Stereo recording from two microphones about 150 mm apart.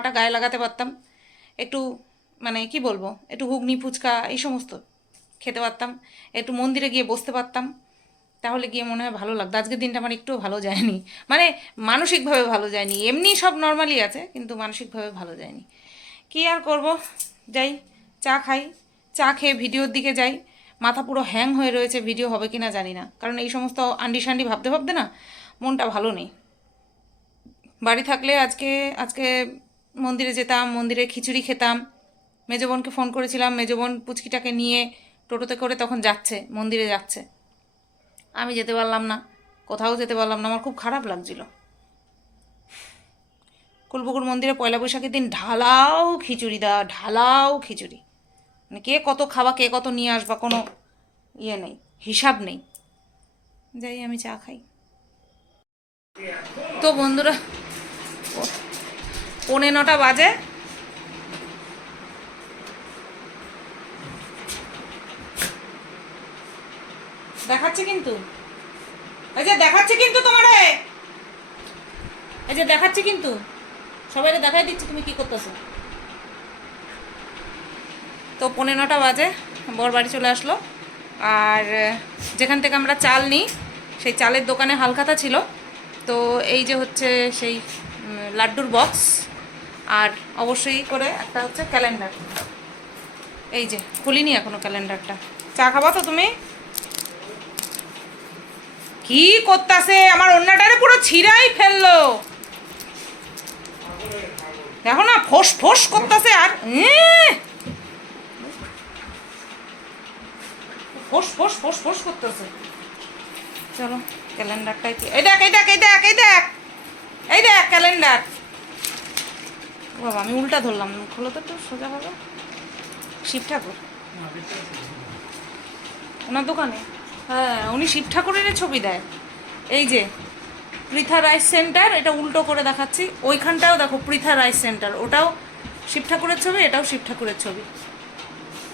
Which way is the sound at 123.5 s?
5° left (ahead or behind).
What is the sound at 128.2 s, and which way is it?
Speech, centre (ahead or behind).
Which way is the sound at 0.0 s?
Centre (ahead or behind).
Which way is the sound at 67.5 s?
45° left (ahead or behind).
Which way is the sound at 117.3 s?
5° left (ahead or behind).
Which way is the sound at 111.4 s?
45° left (ahead or behind).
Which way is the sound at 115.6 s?
Centre (ahead or behind).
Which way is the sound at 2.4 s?
Centre (ahead or behind).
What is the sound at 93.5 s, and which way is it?
A woman's voice, 5° left (ahead or behind).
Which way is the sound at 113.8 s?
15° left (ahead or behind).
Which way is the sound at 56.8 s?
Centre (ahead or behind).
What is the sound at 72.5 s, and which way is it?
A woman's voice, 50° left (ahead or behind).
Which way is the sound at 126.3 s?
10° right (ahead or behind).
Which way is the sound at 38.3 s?
Centre (ahead or behind).